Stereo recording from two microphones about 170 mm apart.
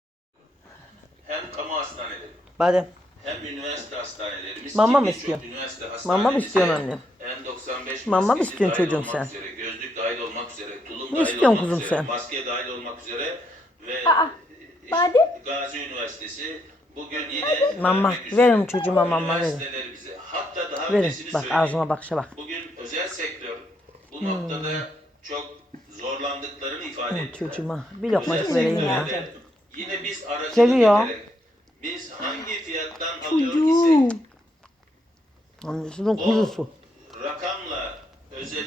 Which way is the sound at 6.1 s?
5° left (ahead or behind).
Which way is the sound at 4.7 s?
10° right (ahead or behind).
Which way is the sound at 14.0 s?
25° left (ahead or behind).